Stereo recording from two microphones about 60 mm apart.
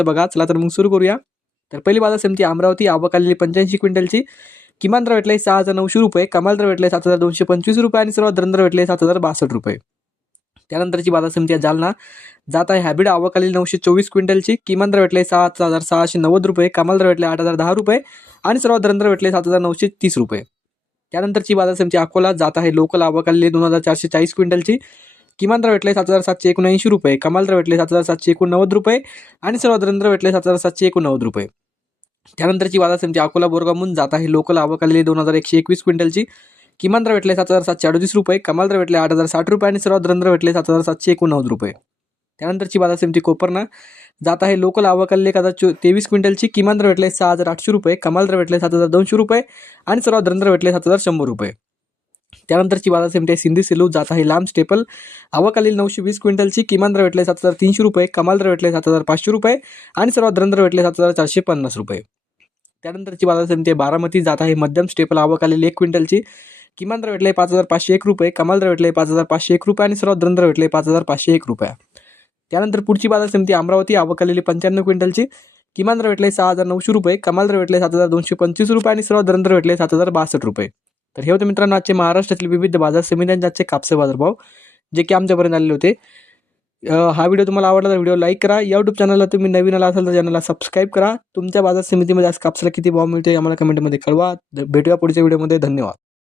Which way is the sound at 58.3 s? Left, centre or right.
Left.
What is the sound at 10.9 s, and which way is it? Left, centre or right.
Speech, left.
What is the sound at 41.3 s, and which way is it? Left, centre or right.
Speech, left.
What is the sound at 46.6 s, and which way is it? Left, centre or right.
Speech, left.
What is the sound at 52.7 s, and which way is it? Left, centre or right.
Speech, left.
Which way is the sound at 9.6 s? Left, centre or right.
Left.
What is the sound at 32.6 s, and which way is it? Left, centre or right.
Speech, centre.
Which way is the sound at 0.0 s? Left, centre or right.
Centre.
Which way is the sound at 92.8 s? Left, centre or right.
Left.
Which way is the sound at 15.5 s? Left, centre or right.
Centre.